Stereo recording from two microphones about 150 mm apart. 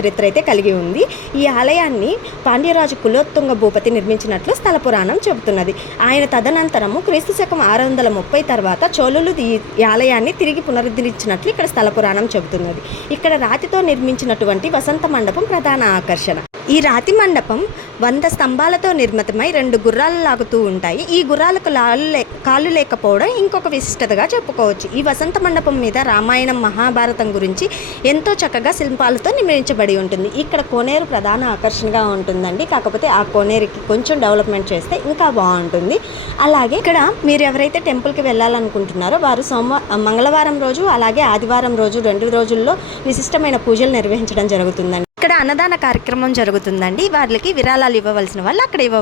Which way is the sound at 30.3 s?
40° left (ahead or behind).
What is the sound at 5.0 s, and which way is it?
A woman's voice, 45° left (ahead or behind).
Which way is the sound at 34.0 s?
35° left (ahead or behind).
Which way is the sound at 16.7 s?
80° left.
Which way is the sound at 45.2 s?
90° left.